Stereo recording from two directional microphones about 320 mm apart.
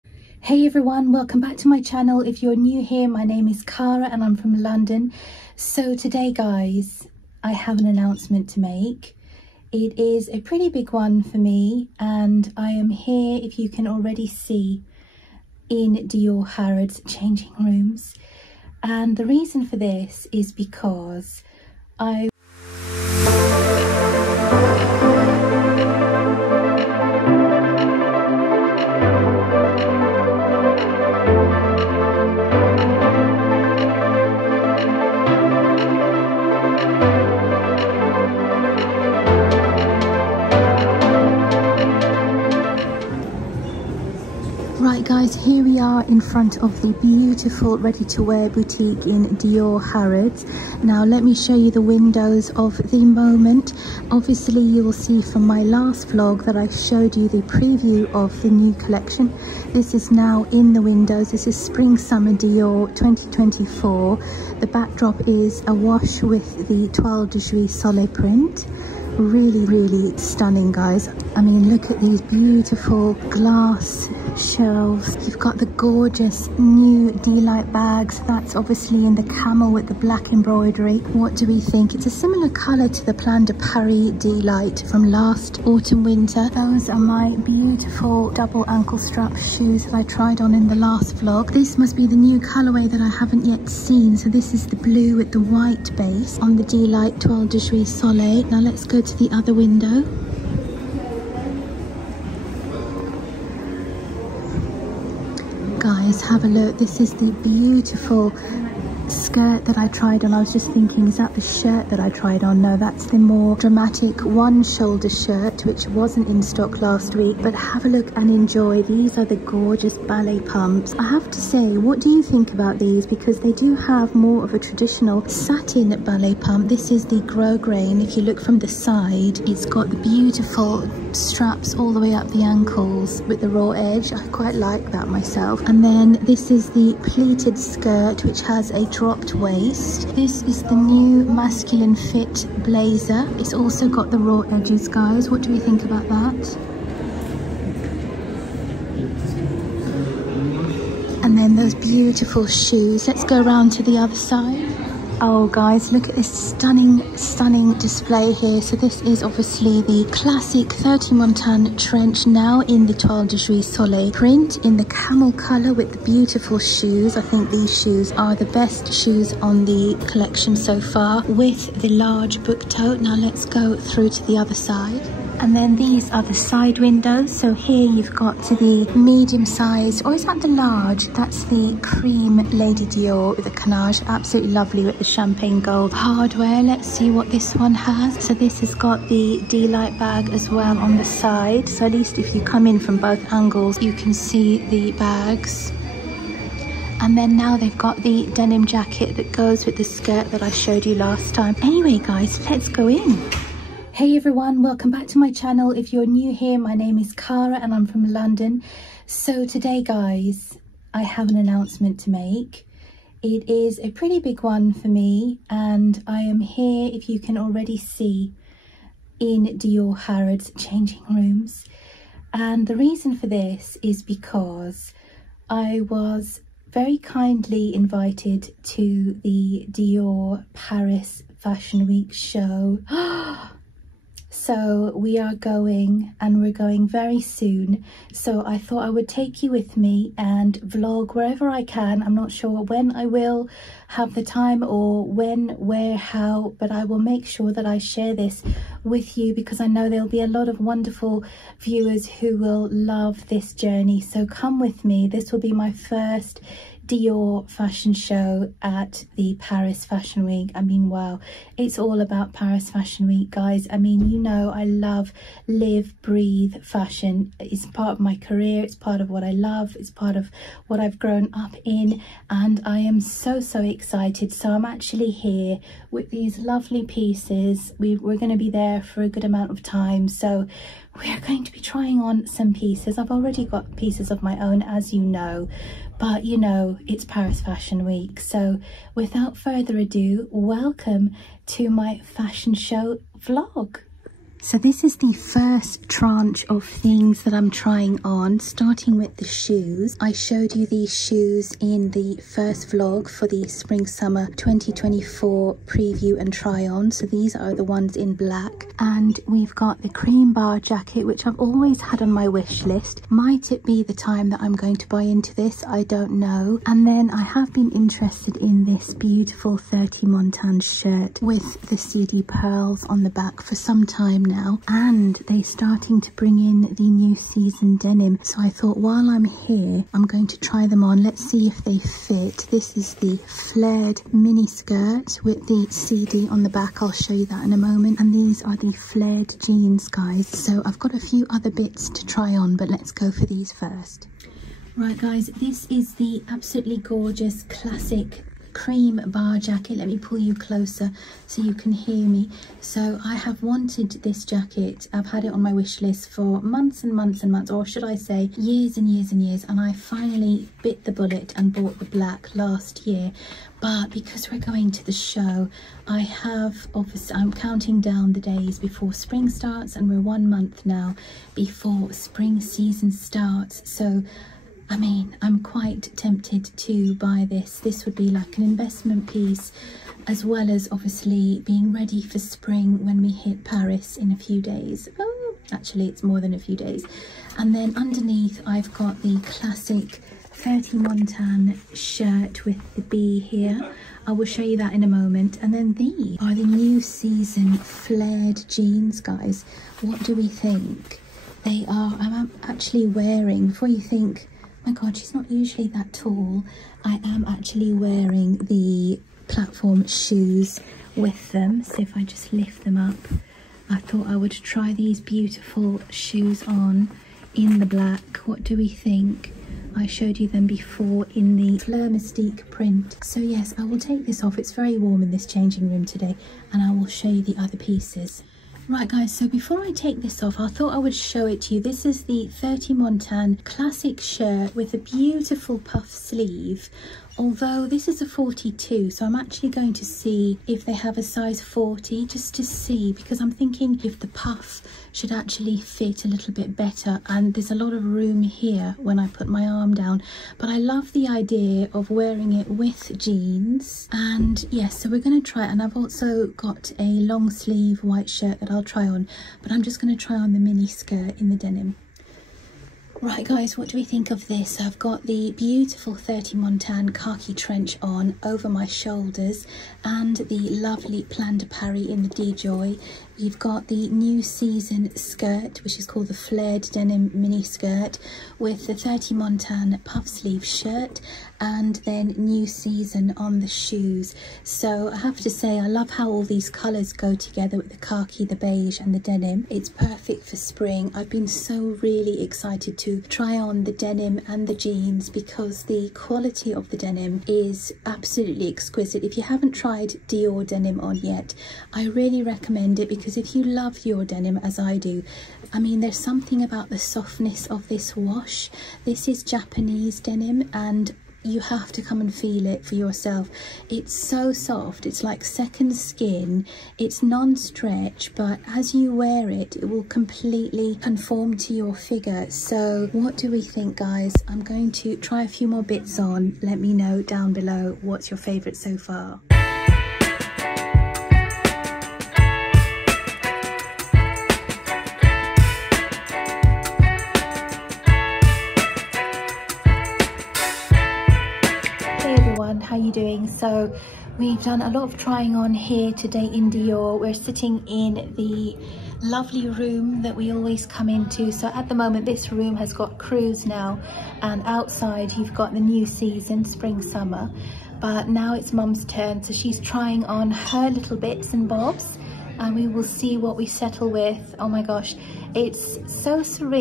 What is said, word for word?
Hey everyone, welcome back to my channel. If you're new here, my name is Cara and I'm from London. So today guys, I have an announcement to make. It is a pretty big one for me and I am here, if you can already see, in Dior Harrods changing rooms. And the reason for this is because I Right guys, here we are in front of the beautiful ready-to-wear boutique in Dior Harrods. Now let me show you the windows of the moment. Obviously you will see from my last vlog that I showed you the preview of the new collection. This is now in the windows. This is Spring Summer Dior twenty twenty-four. The backdrop is a wash with the Toile de Juillet Soleil print. Really, really stunning guys. I mean, look at these beautiful glass shelves. You've got the gorgeous new D-Light bags. That's obviously in the camel with the black embroidery. What do we think? It's a similar colour to the Plan de Paris D-Light from last autumn winter. Those are my beautiful double ankle strap shoes that I tried on in the last vlog. This must be the new colourway that I haven't yet seen. So this is the blue with the white base on the D-Light Toile de Juillet Soleil. Now let's go to the other window. Guys, have a look. This is the beautiful skirt that I tried on. I was just thinking, is that the shirt that I tried on? No, that's the more dramatic one shoulder shirt, which wasn't in stock last week. But have a look and enjoy. These are the gorgeous ballet pumps. I have to say, what do you think about these? Because they do have more of a traditional satin ballet pump. This is the Grosgrain. If you look from the side, it's got the beautiful straps all the way up the ankles with the raw edge. I quite like that myself. And then this is the pleated skirt, which has a dropped waist. This is the new masculine fit blazer. It's also got the raw edges, guys. What do we think about that? And then those beautiful shoes. Let's go around to the other side. Oh guys, look at this stunning, stunning display here. So this is obviously the classic thirty Montane trench, now in the Toile de Juillet Soleil print in the camel colour with the beautiful shoes. I think these shoes are the best shoes on the collection so far, with the large book tote. Now let's go through to the other side. And then these are the side windows. So here you've got to the medium size, or is that the large? That's the cream Lady Dior with the canage. Absolutely lovely with the champagne gold hardware. Let's see what this one has. So this has got the D-Light bag as well on the side. So at least if you come in from both angles, you can see the bags. And then now they've got the denim jacket that goes with the skirt that I showed you last time. Anyway guys, let's go in. Hey everyone, welcome back to my channel. If you're new here, my name is Cara and I'm from London. So today guys, I have an announcement to make. It is a pretty big one for me and I am here, if you can already see, in Dior Harrods changing rooms. And the reason for this is because I was very kindly invited to the Dior Paris Fashion Week show. So we are going, and we're going very soon. So I thought I would take you with me and vlog wherever I can. I'm not sure when I will have the time or when, where, how, but I will make sure that I share this with you because I know there'll be a lot of wonderful viewers who will love this journey. So come with me. This will be my first Dior fashion show at the Paris Fashion Week. I mean, wow, it's all about Paris Fashion Week, guys. I mean, you know, I love, live, breathe fashion. It's part of my career. It's part of what I love. It's part of what I've grown up in. And I am so, so excited. So I'm actually here with these lovely pieces. We, we're going to be there for a good amount of time. So we are going to be trying on some pieces. I've already got pieces of my own, as you know, but you know, it's Paris Fashion Week. So without further ado, welcome to my fashion show vlog. So this is the first tranche of things that I'm trying on, starting with the shoes. I showed you these shoes in the first vlog for the spring summer twenty twenty-four preview and try on. So these are the ones in black, and we've got the cream bar jacket, which I've always had on my wish list. Might it be the time that I'm going to buy into this? I don't know. And then I have been interested in this beautiful thirty Montans shirt with the C D pearls on the back for some time now. Now, and they're starting to bring in the new season denim, so I thought while I'm here I'm going to try them on. Let's see if they fit. This is the flared mini skirt with the C D on the back. I'll show you that in a moment. And these are the flared jeans, guys. So I've got a few other bits to try on, but let's go for these first. Right guys, this is the absolutely gorgeous classic cream bar jacket. Let me pull you closer so you can hear me. So I have wanted this jacket. I've had it on my wish list for months and months and months, or should I say years and years and years, and I finally bit the bullet and bought the black last year. But because we're going to the show, I have obviously, I'm counting down the days before spring starts, and we're one month now before spring season starts. So I mean, I'm quite tempted to buy this. This would be like an investment piece, as well as obviously being ready for spring when we hit Paris in a few days. Oh, actually, it's more than a few days. And then underneath, I've got the classic thirty Montan shirt with the B here. I will show you that in a moment. And then these are the new season flared jeans, guys. What do we think? They are, I'm actually wearing, before you think, my god, she's not usually that tall, I am actually wearing the platform shoes with them. So if I just lift them up, I thought I would try these beautiful shoes on in the black. What do we think? I showed you them before in the Fleur Mystique print. So yes, I will take this off. It's very warm in this changing room today, and I will show you the other pieces. Right guys, so before I take this off, I thought I would show it to you. This is the thirty Montan classic shirt with a beautiful puff sleeve. Although this is a forty-two, so I'm actually going to see if they have a size forty, just to see, because I'm thinking if the puff should actually fit a little bit better, and there's a lot of room here when I put my arm down. But I love the idea of wearing it with jeans, and yes, so we're going to try it. And I've also got a long sleeve white shirt that I'll try on, but I'm just going to try on the mini skirt in the denim. Right guys, what do we think of this? I've got the beautiful thirty Montan khaki trench on over my shoulders, and the lovely Plan de Paris in the DJoy. We've got the new season skirt, which is called the flared denim mini skirt, with the thirty Montan puff sleeve shirt, and then new season on the shoes. So I have to say, I love how all these colours go together with the khaki, the beige and the denim. It's perfect for spring. I've been so really excited to try on the denim and the jeans, because the quality of the denim is absolutely exquisite. If you haven't tried Dior denim on yet, I really recommend it, because if you love Dior denim as I do, I mean, there's something about the softness of this wash. This is Japanese denim, and you have to come and feel it for yourself. It's so soft, it's like second skin. It's non-stretch, but as you wear it, it will completely conform to your figure. So what do we think, guys? I'm going to try a few more bits on. Let me know down below what's your favorite so far. How are you doing? So we've done a lot of trying on here today in Dior. We're sitting in the lovely room that we always come into. So at the moment, this room has got crews now, and outside you've got the new season, spring summer. But now it's Mum's turn, so she's trying on her little bits and bobs, and we will see what we settle with. Oh my gosh, it's so surreal.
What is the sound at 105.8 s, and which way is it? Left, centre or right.
A woman's voice, centre.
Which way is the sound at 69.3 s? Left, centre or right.
Centre.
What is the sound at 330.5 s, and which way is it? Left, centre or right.
Speech, centre.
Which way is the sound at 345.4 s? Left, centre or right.
Centre.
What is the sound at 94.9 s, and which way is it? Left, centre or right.
A woman's voice, centre.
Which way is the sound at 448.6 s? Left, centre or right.
Centre.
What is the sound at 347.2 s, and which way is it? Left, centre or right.
Speech, centre.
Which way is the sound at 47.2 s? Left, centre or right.
Centre.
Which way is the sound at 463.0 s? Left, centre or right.
Centre.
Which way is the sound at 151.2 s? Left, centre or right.
Centre.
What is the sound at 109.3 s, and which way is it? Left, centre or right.
A woman's voice, centre.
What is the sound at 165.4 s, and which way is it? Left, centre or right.
A woman's voice, centre.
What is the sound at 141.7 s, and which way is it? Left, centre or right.
A woman's voice, centre.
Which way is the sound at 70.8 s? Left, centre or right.
Centre.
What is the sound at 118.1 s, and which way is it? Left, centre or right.
A woman's voice, centre.